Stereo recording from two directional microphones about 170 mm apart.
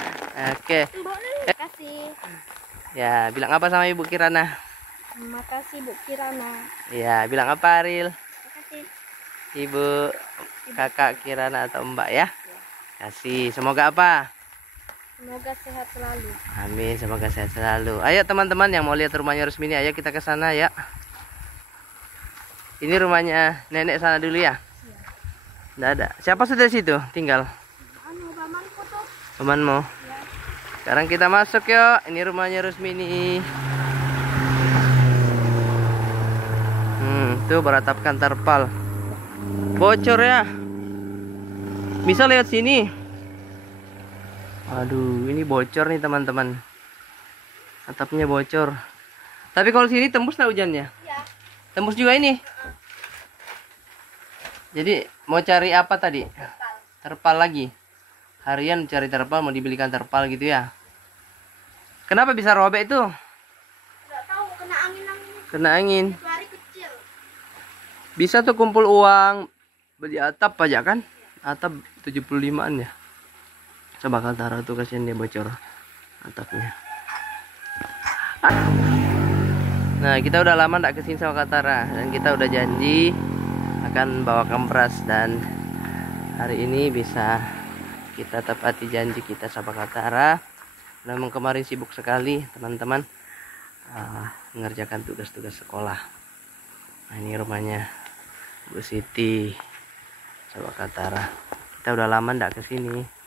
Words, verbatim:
Oke. Terima kasih. Ya, bilang apa sama Ibu Kirana? Terima kasih Bu Kirana. Ya, bilang apa Ariel? Terima kasih. Ibu Kakak Kirana atau Mbak ya? Kasih. Semoga apa? Semoga sehat selalu. Amin, semoga sehat selalu. Ayo teman-teman yang mau lihat rumahnya Rusmini, ayo kita ke sana ya. Ini rumahnya nenek sana dulu ya? Nggak ada. Siapa sudah di situ tinggal? Anu, pamanku tuh. Pamanmu? Ya. Sekarang kita masuk yuk. Ini rumahnya Rusmini. Hmm, tuh beratapkan terpal. Bocor ya. Bisa lihat sini. Aduh, ini bocor nih teman-teman. Atapnya bocor. Tapi kalau sini tembus nggak hujannya? Ya. Tembus juga ini. Uh-uh. Jadi mau cari apa tadi? Terpal. Terpal lagi. Harian cari terpal, mau dibelikan terpal gitu ya. Kenapa bisa robek itu? Nggak tahu, kena angin angin. Kena angin. Itu hari kecil. Bisa tuh kumpul uang beli atap aja kan? Atap tujuh puluh limaan ya. Coba bakal taruh tuh, kasihan dia bocor atapnya. Nah, kita udah lama nggak kesini sama Katara dan kita udah janji akan bawa kompres, dan hari ini bisa kita tepati janji kita sama Katara. Memang kemarin sibuk sekali teman-teman uh, mengerjakan tugas-tugas sekolah. Nah, ini rumahnya Bu Siti sama Katara. Kita udah lama nggak kesini.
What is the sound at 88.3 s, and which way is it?
Speech, 5° right (ahead or behind).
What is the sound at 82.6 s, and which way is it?
Vehicle, 10° left (ahead or behind).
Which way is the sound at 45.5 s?
10° left (ahead or behind).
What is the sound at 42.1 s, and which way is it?
Speech, 10° left (ahead or behind).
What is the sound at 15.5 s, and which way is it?
Speech, 30° left (ahead or behind).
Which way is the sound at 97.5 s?
5° right (ahead or behind).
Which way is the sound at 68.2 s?
25° left (ahead or behind).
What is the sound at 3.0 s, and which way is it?
Speech, 10° right (ahead or behind).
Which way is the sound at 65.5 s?
15° left (ahead or behind).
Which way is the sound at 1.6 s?
25° left (ahead or behind).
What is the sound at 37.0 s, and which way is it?
Speech, 15° left (ahead or behind).